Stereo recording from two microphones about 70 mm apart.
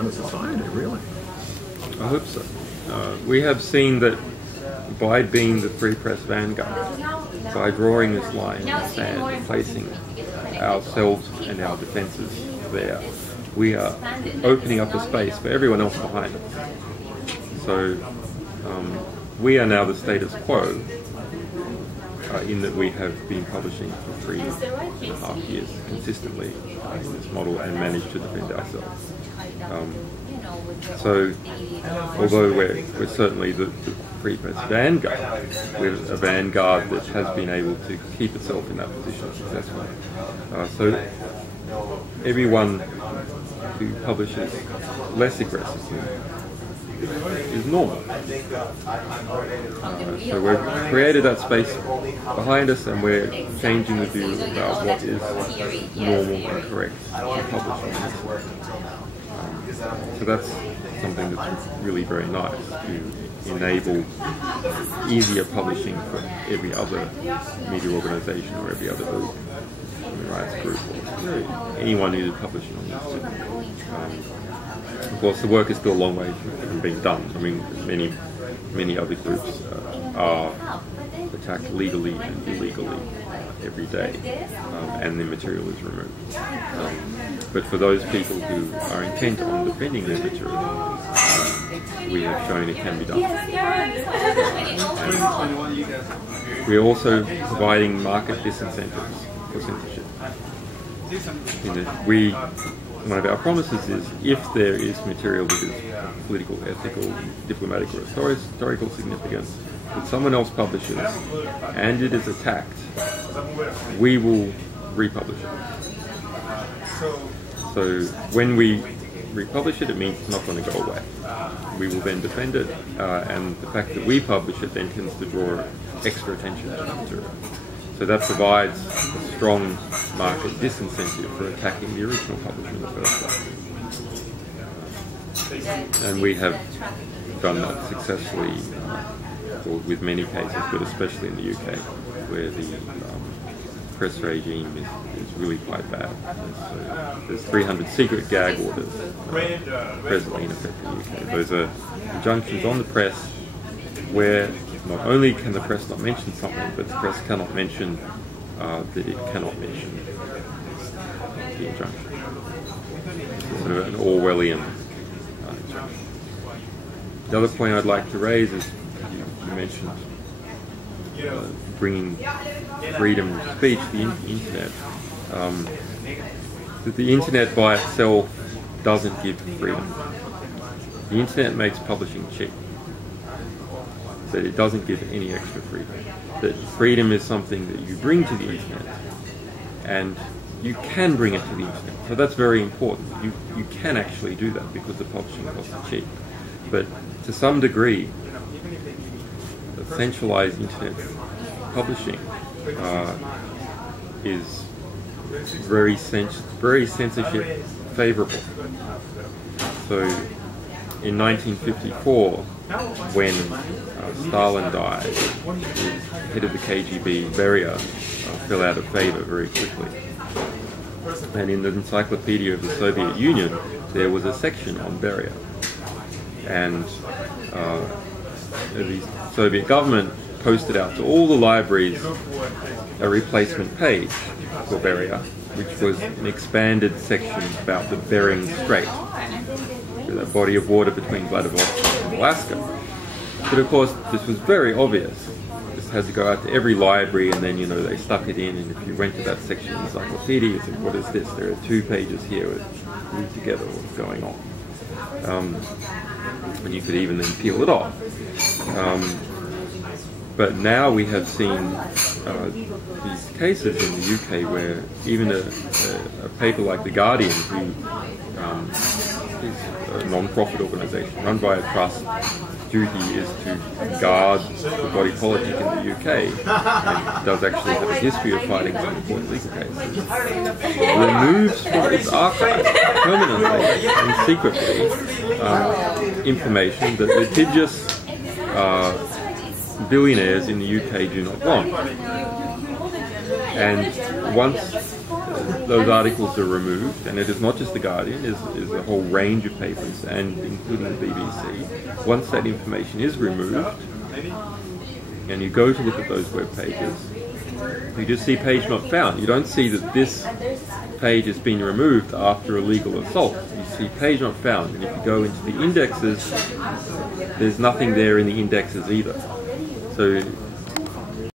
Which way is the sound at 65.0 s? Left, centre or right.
Left.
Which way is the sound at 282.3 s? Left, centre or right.
Centre.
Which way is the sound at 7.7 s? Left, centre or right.
Centre.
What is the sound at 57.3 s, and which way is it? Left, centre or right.
Speech, centre.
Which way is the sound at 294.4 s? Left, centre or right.
Left.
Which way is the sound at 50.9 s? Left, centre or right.
Left.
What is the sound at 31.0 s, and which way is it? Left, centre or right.
Speech, centre.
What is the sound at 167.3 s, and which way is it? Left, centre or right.
Speech, centre.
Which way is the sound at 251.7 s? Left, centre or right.
Left.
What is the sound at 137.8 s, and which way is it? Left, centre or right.
Speech, left.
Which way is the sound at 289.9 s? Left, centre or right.
Left.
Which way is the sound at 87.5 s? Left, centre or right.
Left.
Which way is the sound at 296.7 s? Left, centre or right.
Left.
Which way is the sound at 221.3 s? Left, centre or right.
Centre.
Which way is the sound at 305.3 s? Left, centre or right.
Left.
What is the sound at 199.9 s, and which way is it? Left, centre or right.
Speech, left.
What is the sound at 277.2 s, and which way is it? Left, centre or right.
A man's voice, centre.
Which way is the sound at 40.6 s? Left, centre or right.
Centre.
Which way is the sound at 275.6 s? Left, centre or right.
Centre.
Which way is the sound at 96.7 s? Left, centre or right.
Centre.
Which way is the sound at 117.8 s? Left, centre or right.
Centre.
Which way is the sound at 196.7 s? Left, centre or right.
Left.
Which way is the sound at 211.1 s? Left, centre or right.
Centre.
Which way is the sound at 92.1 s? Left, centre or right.
Centre.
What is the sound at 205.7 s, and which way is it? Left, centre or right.
Speech, centre.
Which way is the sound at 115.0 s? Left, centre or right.
Centre.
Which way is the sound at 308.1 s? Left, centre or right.
Left.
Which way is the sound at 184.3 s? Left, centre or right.
Left.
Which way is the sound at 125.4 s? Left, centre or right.
Centre.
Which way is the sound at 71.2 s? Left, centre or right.
Left.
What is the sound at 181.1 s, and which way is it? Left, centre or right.
Speech, left.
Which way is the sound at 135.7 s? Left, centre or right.
Left.